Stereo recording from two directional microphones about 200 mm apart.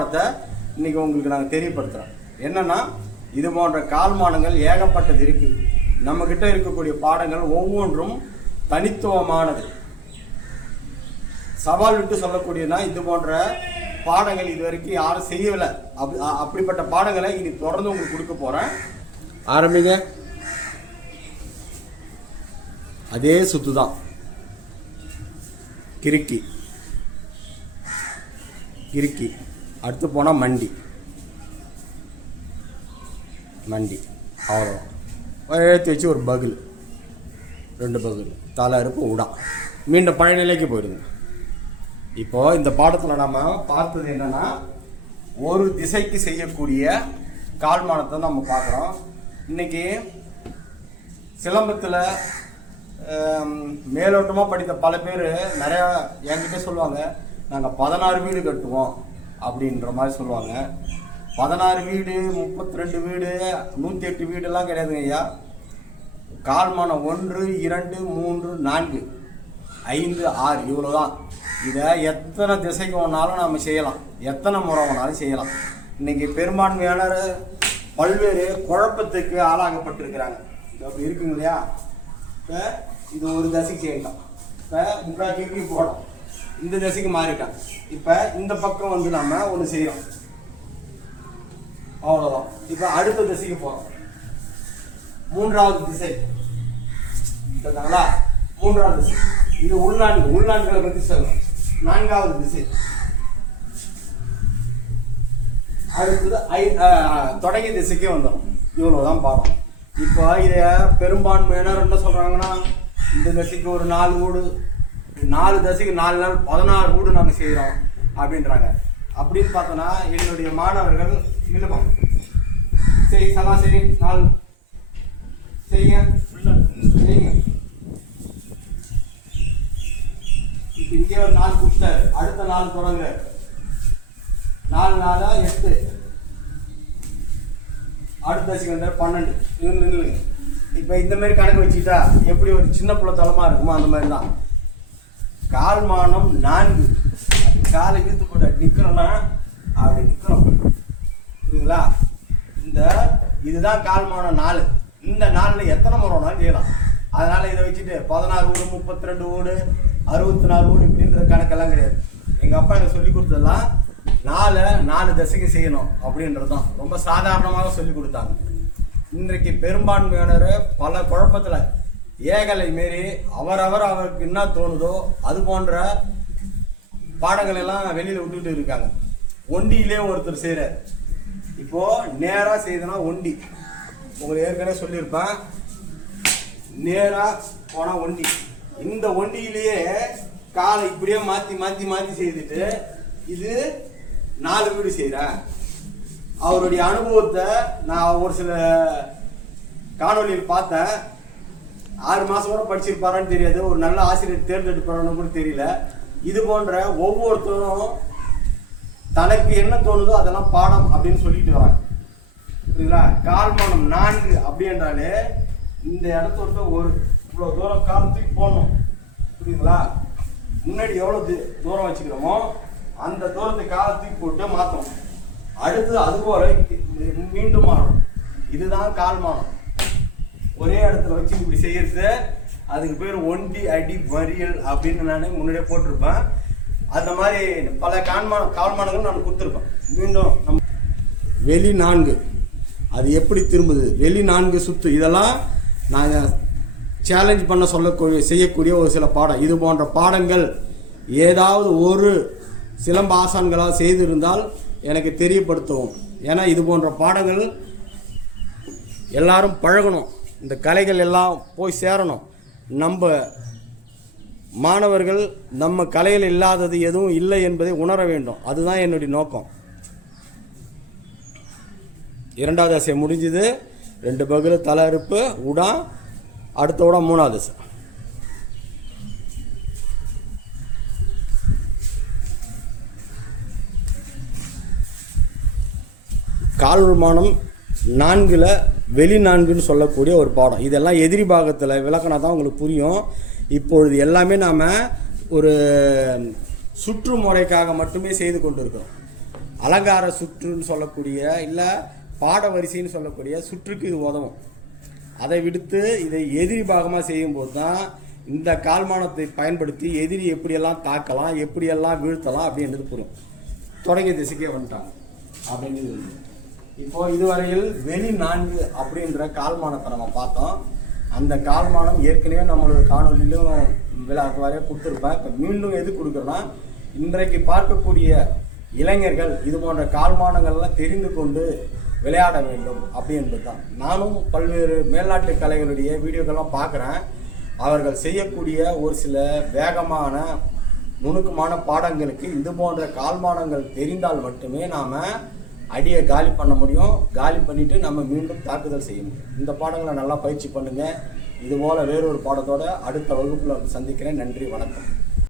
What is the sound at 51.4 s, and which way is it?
A man's voice, 10° right (ahead or behind).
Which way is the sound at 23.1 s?
25° right (ahead or behind).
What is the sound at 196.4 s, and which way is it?
A man's voice, 10° right (ahead or behind).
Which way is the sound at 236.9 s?
Centre (ahead or behind).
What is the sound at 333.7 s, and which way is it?
A man's voice, 5° right (ahead or behind).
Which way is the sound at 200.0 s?
5° right (ahead or behind).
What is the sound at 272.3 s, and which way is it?
A man's voice, 35° right (ahead or behind).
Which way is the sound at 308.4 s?
50° right (ahead or behind).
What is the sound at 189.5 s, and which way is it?
A man's voice, centre (ahead or behind).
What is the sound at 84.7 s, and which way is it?
A man's voice, 5° right (ahead or behind).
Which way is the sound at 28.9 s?
15° right (ahead or behind).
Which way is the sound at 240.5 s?
10° right (ahead or behind).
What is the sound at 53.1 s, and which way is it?
A man's voice, 10° right (ahead or behind).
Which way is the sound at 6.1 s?
5° right (ahead or behind).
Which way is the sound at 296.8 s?
35° right (ahead or behind).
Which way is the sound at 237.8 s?
Centre (ahead or behind).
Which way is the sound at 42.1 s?
25° right (ahead or behind).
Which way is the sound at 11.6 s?
5° right (ahead or behind).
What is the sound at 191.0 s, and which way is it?
A man's voice, centre (ahead or behind).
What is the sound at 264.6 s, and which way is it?
A man's voice, 40° right (ahead or behind).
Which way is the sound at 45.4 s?
5° right (ahead or behind).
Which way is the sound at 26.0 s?
15° right (ahead or behind).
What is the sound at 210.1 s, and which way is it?
A man's voice, centre (ahead or behind).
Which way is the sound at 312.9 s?
60° right (ahead or behind).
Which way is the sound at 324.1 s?
5° right (ahead or behind).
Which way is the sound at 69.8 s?
5° right (ahead or behind).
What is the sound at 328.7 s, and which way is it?
A man's voice, 10° right (ahead or behind).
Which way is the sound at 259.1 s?
60° right (ahead or behind).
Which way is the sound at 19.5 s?
25° right (ahead or behind).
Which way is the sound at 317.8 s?
10° right (ahead or behind).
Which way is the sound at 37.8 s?
25° right (ahead or behind).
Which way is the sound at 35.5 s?
20° right (ahead or behind).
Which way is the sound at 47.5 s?
Centre (ahead or behind).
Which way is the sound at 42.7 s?
45° right (ahead or behind).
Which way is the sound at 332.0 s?
5° right (ahead or behind).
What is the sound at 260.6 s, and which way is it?
A man's voice, 45° right (ahead or behind).